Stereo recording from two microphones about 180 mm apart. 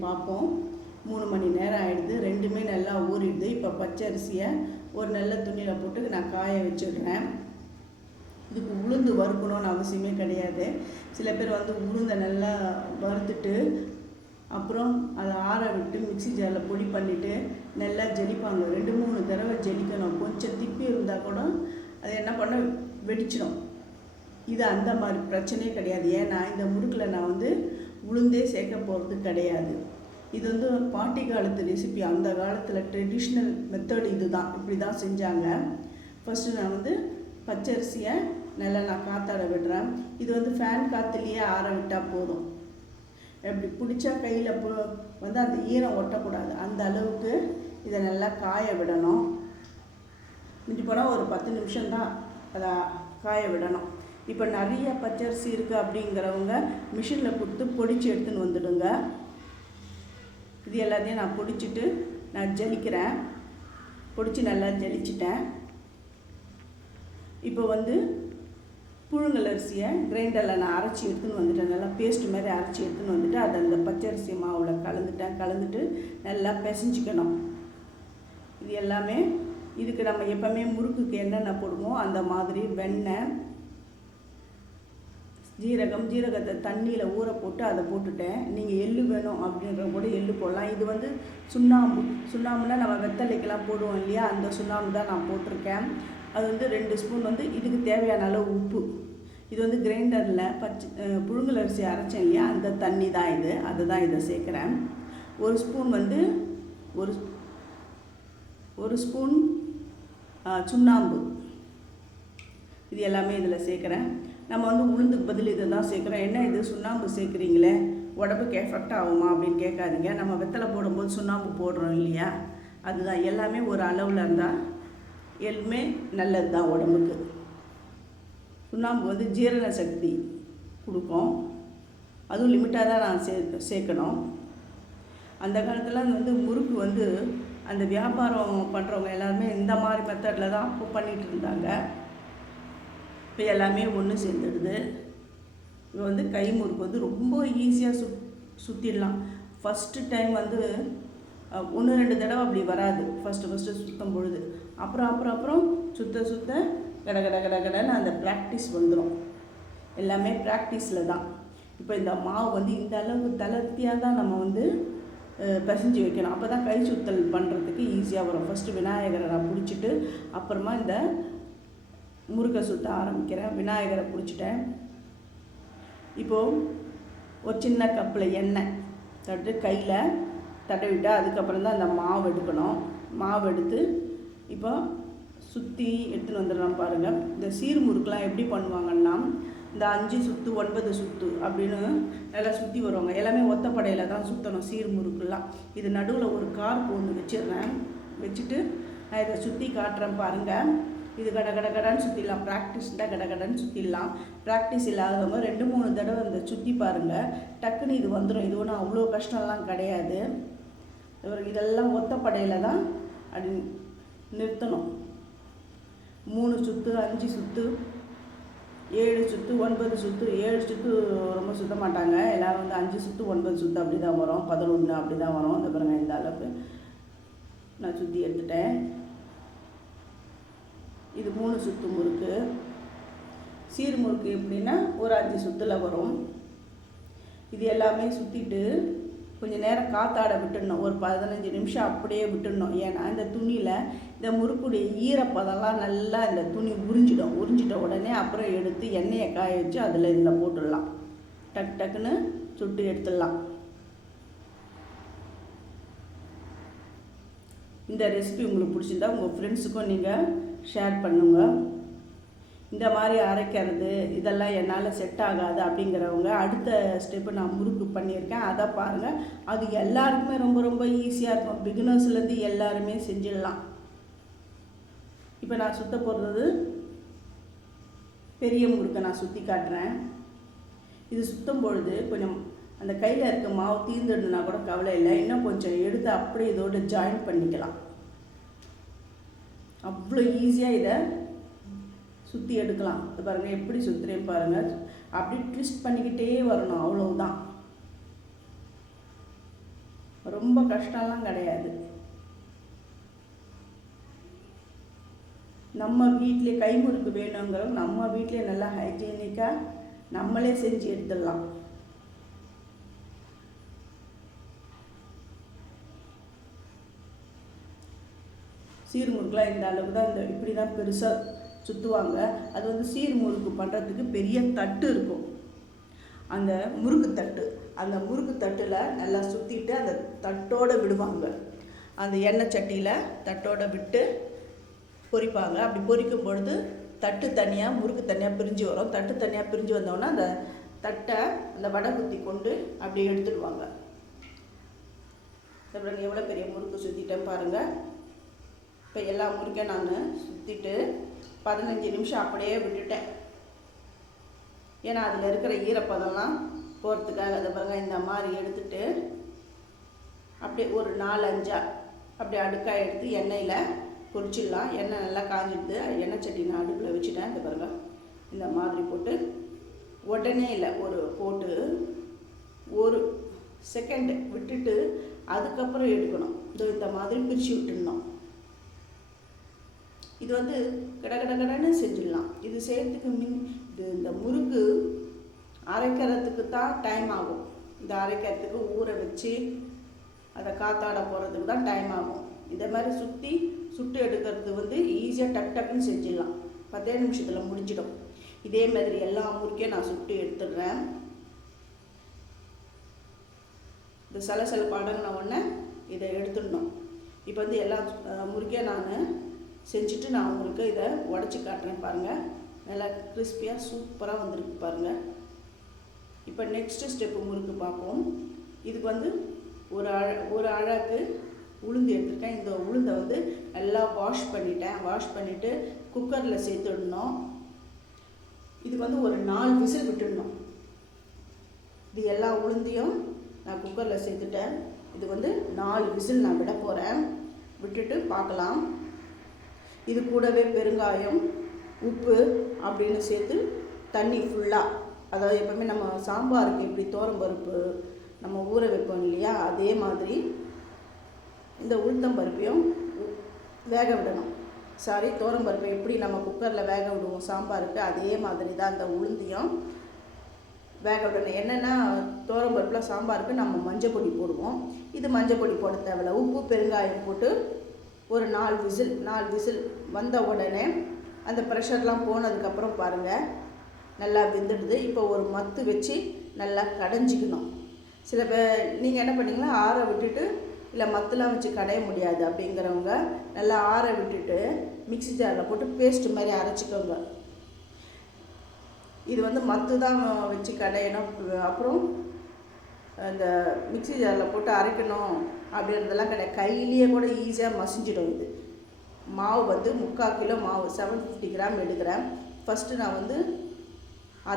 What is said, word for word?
பார்ப்போம். மூணு மணி நேரம் ஆகிடுது, ரெண்டுமே நல்லா ஊறிடுது. இப்போ பச்சரிசியை ஒரு நல்ல துணியில் போட்டு நான் காய வச்சுடுறேன். இதுக்கு உளுந்து வறுக்கணும்னு அவசியமே கிடையாது. சில பேர் வந்து உளுந்தை நல்லா வறுத்துட்டு அப்புறம் அதை ஆற விட்டு மிக்சி ஜாரில் பொடி பண்ணிவிட்டு நல்லா ஜெலிப்பாங்க. ரெண்டு மூணு தடவை ஜெலிக்கணும். கொஞ்சம் திப்பி இருந்தால் கூட அது என்ன பண்ண வெடிச்சிடும். இது அந்த மாதிரி பிரச்சனையே கிடையாது. ஏன்னா இந்த முறுக்கில் நான் வந்து உளுந்தே சேர்க்க போகிறது கிடையாது. இது வந்து பாட்டி காலத்து ரெசிபி. அந்த காலத்தில் ட்ரெடிஷ்னல் மெத்தட் இது தான், இப்படி தான் செஞ்சாங்க. ஃபஸ்ட்டு நான் வந்து பச்சரிசியை நல்லா நான் காற்றாட விடுறேன். இது வந்து ஃபேன் காற்றுலேயே ஆற விட்டால் போதும். எப்படி பிடிச்சா கையில் போ வந்து அந்த ஈரம் ஒட்டக்கூடாது. அந்த அளவுக்கு இதை நல்லா காய விடணும். மிஞ்சி போனால் ஒரு பத்து நிமிஷம்தான் அதை காய விடணும். இப்போ நிறைய பச்சரிசி இருக்குது அப்படிங்கிறவங்க மிஷினில் கொடுத்து பொடிச்சு எடுத்துன்னு வந்துடுங்க. இது எல்லாத்தையும் நான் பொடிச்சிட்டு நான் ஜலிக்கிறேன். பொடிச்சு நல்லா ஜலிச்சிட்டேன். இப்போ வந்து புழுங்கல் அரிசியை கிரைண்டரில் நான் அரைச்சி எடுத்துன்னு வந்துட்டேன். நல்லா பேஸ்ட் மாதிரி அரைச்சி எடுத்துன்னு வந்துட்டு அதை அந்த பச்சரிசி மாவில் கலந்துட்டேன். கலந்துட்டு நல்லா பிசைஞ்சிக்கணும். இது எல்லாமே இதுக்கு நம்ம எப்போவுமே முறுக்குக்கு என்னென்ன போடுவோம் அந்த மாதிரி வெண்ணெய், ஜீரகம், ஜீரகத்தை தண்ணியில் ஊற போட்டு அதை போட்டுட்டேன். நீங்கள் எள்ளு வேணும் அப்படின்ற கூட எள்ளு போடலாம். இது வந்து சுண்ணாம்பு. சுண்ணாம்புனா நம்ம வெத்தலைக்கெல்லாம் போடுவோம் இல்லையா, அந்த சுண்ணாம்பு தான் நான் போட்டிருக்கேன். அது வந்து ரெண்டு ஸ்பூன் வந்து இதுக்கு தேவையான அளவு உப்பு. இது வந்து கிரைண்டரில் பச்சை புழுங்கல் அரிசி அரைச்சேன் இல்லையா, அந்த தண்ணி தான் இது. அதை தான் இதை சேர்க்குறேன். ஒரு ஸ்பூன் வந்து ஒரு ஒரு ஸ்பூன் சுண்ணாம்பு. இது எல்லாமே இதில் சேர்க்குறேன். நம்ம வந்து உளுந்துக்கு பதில் இதை தான் சேர்க்குறோம். என்ன இது சுண்ணாம்பு சேர்க்குறீங்களே, உடம்புக்கு எஃபெக்ட் ஆகுமா அப்படின்னு கேட்காதீங்க. நம்ம வெத்தலை போடும்போது சுண்ணாம்பு போடுறோம் இல்லையா, அதுதான். எல்லாமே ஒரு அளவில் இருந்தால் எல்லாமே நல்லது தான் உடம்புக்கு. சுண்ணாம்பு வந்து ஜீரண சக்தி கொடுக்கும். அதுவும் லிமிட்டாக தான் நான் சே சேர்க்கணும். அந்த காலத்தில் வந்து முறுக்கு வந்து அந்த வியாபாரம் பண்ணுறவங்க எல்லாருமே இந்த மாதிரி மெத்தடில் தான் அப்போ பண்ணிகிட்டு இருந்தாங்க. இப்போ எல்லாமே ஒன்று சேர்ந்துடுது. இப்போ வந்து கை முறுக்கு வந்து ரொம்ப ஈஸியாக சு சுற்றிடலாம். ஃபஸ்ட்டு டைம் வந்து ஒன்று ரெண்டு தடவை அப்படி வராது ஃபஸ்ட்டு ஃபஸ்ட்டு சுற்றும் பொழுது. அப்புறம் அப்புறம் அப்புறம் சுத்த சுத்த கட கட கட கடன்னு அந்த ப்ராக்டிஸ் வந்துடும். எல்லாமே ப்ராக்டிஸில் தான். இப்போ இந்த மாவு வந்து இந்த அளவுக்கு தளர்த்தியாக தான் நம்ம வந்து பிசைஞ்சு வைக்கணும். அப்போ தான் கை சுத்தல் பண்ணுறதுக்கு ஈஸியாக வரும். ஃபஸ்ட்டு விநாயகரை நான் பிடிச்சிட்டு அப்புறமா இந்த முறுக்கை சுற்ற ஆரம்பிக்கிறேன். விநாயகரை பிடிச்சிட்டேன். இப்போது ஒரு சின்ன கப்பில் எண்ணெய் தட்டு கையில் தடவிட்டு அதுக்கப்புறம் தான் அந்த மாவு எடுக்கணும். மாவு எடுத்து இப்போ சுற்றி எடுத்துன்னு வந்துடலாம். பாருங்கள், இந்த சீர் முறுக்கெலாம் எப்படி பண்ணுவாங்கன்னா இந்த அஞ்சு சுற்று ஒன்பது சுற்று அப்படின்னு நல்லா சுற்றி வருவாங்க. எல்லாமே ஒத்தப்படையில் தான் சுற்றணும் சீர் முறுக்கெலாம். இது நடுவில் ஒரு கார்ப்பு ஒன்று வச்சிடுறேன். வச்சுட்டு நான் இதை சுற்றி காட்டுறேன் பாருங்கள். இது கட கட கடான்னு சுற்றிடலாம். ப்ராக்டிஸ் தான் கட கடன்னு சுற்றிடலாம். ப்ராக்டிஸ் இல்லாதவங்க ரெண்டு மூணு தடவை இந்த சுற்றி பாருங்கள், டக்குன்னு இது வந்துடும். இது ஒன்றும் அவ்வளோ கஷ்டம்லாம் கிடையாது. இதெல்லாம் ஒத்தப்படையில் தான் அப்படி நிறுத்தணும். மூணு சுற்று, அஞ்சு சுற்று, ஏழு சுற்று, ஒன்பது சுற்று. ஏழு சுற்று ரொம்ப சுற்ற மாட்டாங்க எல்லோரும். வந்து அஞ்சு சுற்று ஒன்பது சுற்று அப்படி தான் வரும். பதினொன்று அப்படி தான் வரும். இந்த பாருங்கள், இந்த அளவுக்கு நான் சுற்றி எடுத்துட்டேன். இது மூணு சுற்று முறுக்கு. சீர் முறுக்கு எப்படின்னா ஒரு அஞ்சு சுற்றில் வரும். இது எல்லாமே சுற்றிட்டு கொஞ்சம் நேரம் காற்றாட விட்டுடணும். ஒரு பதினஞ்சு நிமிஷம் அப்படியே விட்டுடணும். ஏன்னா இந்த துணியில் இந்த முறுக்குடைய ஈரப்பதெல்லாம் நல்லா இந்த துணி உறிஞ்சிடும். உறிஞ்சிட்ட உடனே அப்புறம் எடுத்து எண்ணெயை காய வச்சு அதில் இதில் போட்டுடலாம். டக் டக்குன்னு சுட்டு எடுத்துடலாம். இந்த ரெசிபி உங்களுக்கு பிடிச்சிருந்தா உங்கள் ஃப்ரெண்ட்ஸுக்கும் நீங்கள் ஷேர் பண்ணுங்கள். இந்த மாதிரி அரைக்கிறது இதெல்லாம் என்னால் செட் ஆகாது அப்படிங்கிறவங்க அடுத்த ஸ்டெப்பு நான் முறுக்கு பண்ணியிருக்கேன், அதை பாருங்கள். அது எல்லாருக்குமே ரொம்ப ரொம்ப ஈஸியாக இருக்கும். பிகினர்ஸ்லேருந்து எல்லாருமே செஞ்சிடலாம். இப்போ நான் சுத்த போடுறது பெரிய முறுக்கை நான் சுற்றி காட்டுறேன். இது சுத்தம் பொழுது கொஞ்சம் அந்த கையில் இருக்க மாவு தீர்ந்துடுதுன்னா கூட கவலை இல்லை, இன்னும் கொஞ்சம் எடுத்து அப்படியே இதோடு ஜாயின் பண்ணிக்கலாம். அவ்வளோ ஈஸியாக இதை சுற்றி எடுக்கலாம். இது பாருங்கள் எப்படி சுற்றுறேன் பாருங்கள். அப்படி ட்விஸ்ட் பண்ணிக்கிட்டே வரணும், அவ்வளவுதான். ரொம்ப கஷ்டம்லாம் கிடையாது. நம்ம வீட்டிலே கைமுறுக்கு வேணுங்கிறவங்க நம்ம வீட்டிலே நல்லா ஹைஜீனிக்காக நம்மளே செஞ்சு எடுத்துடலாம். சீர்முறுக்குலாம் இந்த அளவுக்கு தான், இந்த இப்படி தான் பெருசாக சுற்றுவாங்க. அது வந்து சீர் முறுக்கு பண்ணுறதுக்கு பெரிய தட்டு இருக்கும், அந்த முறுக்கு தட்டு. அந்த முறுக்கு தட்டில் நல்லா சுற்றிட்டு அந்த தட்டோடு விடுவாங்க. அந்த எண்ணெய் சட்டியில் தட்டோடு விட்டு பொரிப்பாங்க. அப்படி பொரிக்கும் பொழுது தட்டு தனியாக முறுக்கு தனியாக பிரிஞ்சு வரும். தட்டு தனியாக பிரிஞ்சு வந்தோன்னா அந்த தட்டை அந்த வடை குத்தி கொண்டு அப்படியே எடுத்துடுவாங்க. அப்புறம் எவ்வளோ பெரிய முறுக்கு சுற்றிட்டேன் பாருங்கள். இப்போ எல்லா முறுக்கையும் நான் சுற்றிட்டு பதினஞ்சு நிமிஷம் அப்படியே விட்டுட்டேன். ஏன்னா அதில் இருக்கிற ஈரப்பதம்லாம் போகிறதுக்காக. அதை பாருங்கள் இந்த மாதிரி எடுத்துட்டு அப்படியே ஒரு நாலு அஞ்சா அப்படியே அடுக்காக எடுத்து எண்ணெயில் பொரிச்சிடலாம். எண்ணெய் நல்லா காஞ்சிடுது. எண்ணெய் சட்டி நான் அடுப்பில் வச்சுட்டேன். இந்த பாருங்கள் இந்த மாதிரி போட்டு உடனே இல்லை, ஒரு போட்டு ஒரு செகண்டு விட்டுட்டு அதுக்கப்புறம் எடுக்கணும். இதோ இந்த மாதிரி பிரித்து விட்டுடணும். இது வந்து கட கட கடன்னு செஞ்சிடலாம். இது செய்கிறதுக்கு மின் இது இந்த முறுக்கு அரைக்கிறதுக்கு தான் டைம் ஆகும். இதை அரைக்கிறதுக்கு ஊற வச்சு அதை காத்தாட போகிறதுக்கு தான் டைம் ஆகும். இதை மாதிரி சுற்றி சுட்டு எடுக்கிறது வந்து ஈஸியாக டக் டக்குன்னு செஞ்சிடலாம். பத்தே நிமிஷத்தில் முடிஞ்சிடும். இதே மாதிரி எல்லா முறுக்கையும் நான் சுட்டு எடுத்துடுறேன். இந்த சலசலப்பு அடங்கின உடனே இதை எடுத்துடணும். இப்போ வந்து எல்லா முறுக்கையும் நான் செஞ்சுட்டு நான் உங்களுக்கு இதை உடச்சி காட்டுறேன் பாருங்கள். நல்லா கிறிஸ்பியாக சூப்பராக வந்துருக்கு பாருங்கள். இப்போ நெக்ஸ்ட்டு ஸ்டெப்பு முறுக்கு பார்ப்போம். இதுக்கு வந்து ஒரு அழ ஒரு அழகு உளுந்து எடுத்துருக்கேன். இந்த உளுந்தை வந்து நல்லா வாஷ் பண்ணிட்டேன். வாஷ் பண்ணிவிட்டு குக்கரில் சேர்த்துடணும். இதுக்கு வந்து ஒரு நாலு விசில் விட்டுடணும். இது எல்லா உளுந்தையும் நான் குக்கரில் சேர்த்துட்டேன். இது வந்து நாலு விசில் நான் விட போகிறேன். விட்டுட்டு பார்க்கலாம். இது கூடவே பெருங்காயம், உப்பு அப்படின்னு சேர்த்து தண்ணி ஃபுல்லாக, அதாவது எப்போவுமே நம்ம சாம்பாருக்கு எப்படி தோரம்பருப்பு நம்ம ஊற வைப்போம் இல்லையா, அதே மாதிரி இந்த உளுத்தம்பருப்பையும் வேக விடணும். சாரி தோரம்பருப்பை எப்படி நம்ம குக்கரில் வேக விடுவோம் சாம்பாருக்கு, அதே மாதிரி தான் அந்த உளுந்தையும் வேக விடணும். என்னென்னா தோரம்பருப்பில் சாம்பாருக்கு நம்ம மஞ்சள் பொடி போடுவோம். இது மஞ்சள் பொடி போட தேவையில்ல. உப்பு பெருங்காயம் போட்டு ஒரு நாலு விசில் நாலு விசில் வந்த உடனே அந்த ப்ரெஷர்லாம் போனதுக்கப்புறம் பாருங்கள் நல்லா வெந்துடுது. இப்போ ஒரு மத்து வச்சு நல்லா கடைஞ்சிக்கணும். சில பேர் நீங்கள் என்ன பண்ணிங்கன்னா ஆற விட்டுட்டு, இல்லை மத்துலாம் வச்சு கடைய முடியாது அப்படிங்கிறவங்க நல்லா ஆற விட்டுட்டு மிக்ஸி ஜாரில் போட்டு பேஸ்ட் மாதிரி அரைச்சிக்கோங்க. இது வந்து மத்து தான் வச்சு கடையணும். அப்புறம் இந்த மிக்ஸி ஜாரில் போட்டு அரைக்கணும் அப்படின்றதெல்லாம் கிடையாது. கையிலேயே கூட ஈஸியாக மசிஞ்சிடும். இது மாவு வந்து முக்கால் கிலோ மாவு செவன் ஃபிஃப்டி கிராம் எடுக்கிறேன். ஃபஸ்ட்டு நான் வந்து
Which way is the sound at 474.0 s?
20° left (ahead or behind).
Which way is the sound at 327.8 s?
20° left (ahead or behind).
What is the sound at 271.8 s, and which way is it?
A woman's voice, 5° left (ahead or behind).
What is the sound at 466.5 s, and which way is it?
A man's voice, 20° left (ahead or behind).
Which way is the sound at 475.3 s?
20° left (ahead or behind).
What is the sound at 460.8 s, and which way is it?
A man's voice, 20° left (ahead or behind).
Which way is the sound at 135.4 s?
5° left (ahead or behind).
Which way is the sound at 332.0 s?
35° left (ahead or behind).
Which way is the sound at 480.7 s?
15° left (ahead or behind).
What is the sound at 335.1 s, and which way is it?
A woman's voice, 35° left (ahead or behind).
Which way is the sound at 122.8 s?
5° left (ahead or behind).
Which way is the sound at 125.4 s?
Centre (ahead or behind).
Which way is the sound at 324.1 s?
Centre (ahead or behind).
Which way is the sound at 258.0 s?
5° left (ahead or behind).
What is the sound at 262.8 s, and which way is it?
A woman's voice, 5° left (ahead or behind).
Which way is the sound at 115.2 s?
5° left (ahead or behind).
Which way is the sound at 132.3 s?
5° left (ahead or behind).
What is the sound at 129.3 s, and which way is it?
A woman's voice, 5° left (ahead or behind).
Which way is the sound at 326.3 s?
Centre (ahead or behind).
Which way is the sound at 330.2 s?
20° left (ahead or behind).